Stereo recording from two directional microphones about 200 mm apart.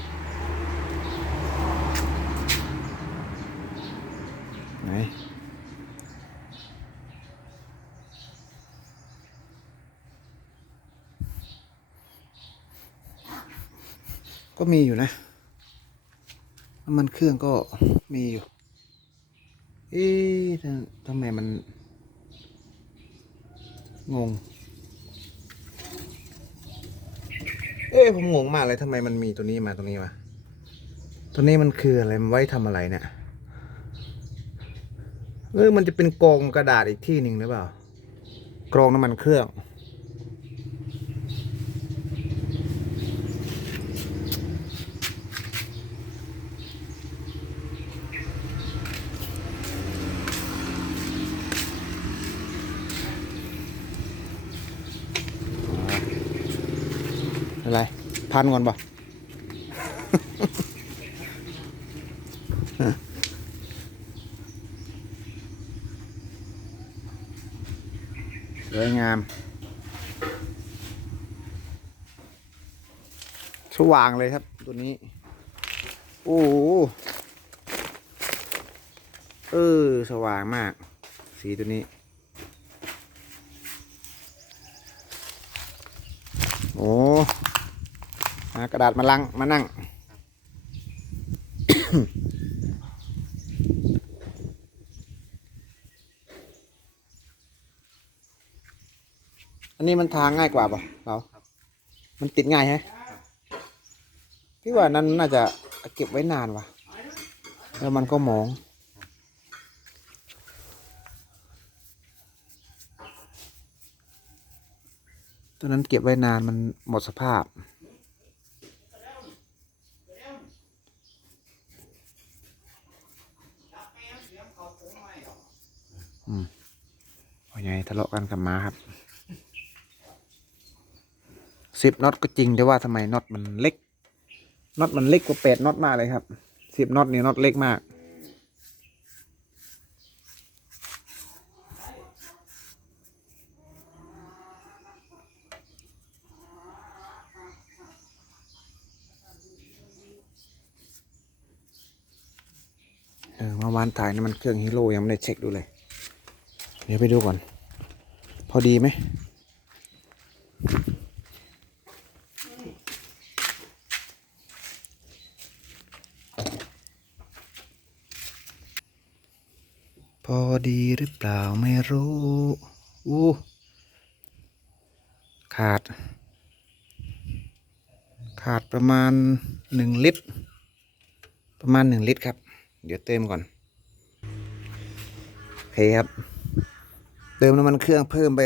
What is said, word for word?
ไหนก็มีอยู่นะน้ำมันเครื่องก็มีอยู่เอ๊ะทำไมมันงงเอ๊ะผมงงมากเลยทำไมมันมีตัวนี้มาตรงนี้มาตัวนี้มันคืออะไรมันไว้ทำอะไรเนี่ยเออมันจะเป็นกองกระดาษอีกที่หนึ่งหรือเปล่ากรองน้ำมันเครื่องอะไรพันก่อนป่ะ สวยงามสว่างเลยครับตัวนี้โอ้โหเออสว่างมากสีตัวนี้โอ้กระดาษมาลังมานั่ง อันนี้มันทางง่ายกว่าป่ะเรามันติดง่ายฮะพี่ว่านั้นน่าจะเก็บไว้นานว่ะแล้วมันก็มองตอนนั้นเก็บไว้นานมันหมดสภาพอืมว่าไงทะเลาะกันกับม้าครับสิบน็อตก็จริงแต่ว่าทำไมน็อตมันเล็กน็อตมันเล็กกว่าแปดน็อตมากเลยครับสิบน็อตนี่น็อตเล็กมากเออเมื่อวานถ่ายนี่มันเครื่องฮีโร่ยังไม่ได้เช็คดูเลยเดี๋ยวไปดูก่อนพอดีไหมพอดีหรือเปล่าไม่รู้อู้ขาดขาดประมาณหนึ่งลิตรประมาณหนึ่งลิตรครับเดี๋ยวเติมก่อนโอเคครับเติมน้ำมันเครื่องเพิ่มไป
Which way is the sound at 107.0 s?
20° left (ahead or behind).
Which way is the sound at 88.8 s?
20° left (ahead or behind).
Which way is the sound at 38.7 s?
55° left (ahead or behind).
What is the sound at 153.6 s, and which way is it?
Speech, 15° left (ahead or behind).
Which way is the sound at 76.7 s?
20° left (ahead or behind).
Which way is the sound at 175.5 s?
5° right (ahead or behind).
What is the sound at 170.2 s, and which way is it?
Speech, 5° right (ahead or behind).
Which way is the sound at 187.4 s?
50° left (ahead or behind).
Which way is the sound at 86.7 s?
30° left (ahead or behind).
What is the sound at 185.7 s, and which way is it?
Speech, 15° left (ahead or behind).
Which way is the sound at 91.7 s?
15° left (ahead or behind).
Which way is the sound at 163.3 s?
5° left (ahead or behind).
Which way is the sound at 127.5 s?
10° left (ahead or behind).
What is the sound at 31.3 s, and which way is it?
Speech, 60° left (ahead or behind).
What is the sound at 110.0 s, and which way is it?
Dog, 5° left (ahead or behind).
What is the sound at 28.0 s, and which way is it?
Speech, 40° left (ahead or behind).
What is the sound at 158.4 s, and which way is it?
Speech, 25° left (ahead or behind).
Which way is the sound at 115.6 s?
25° left (ahead or behind).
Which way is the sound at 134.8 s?
15° right (ahead or behind).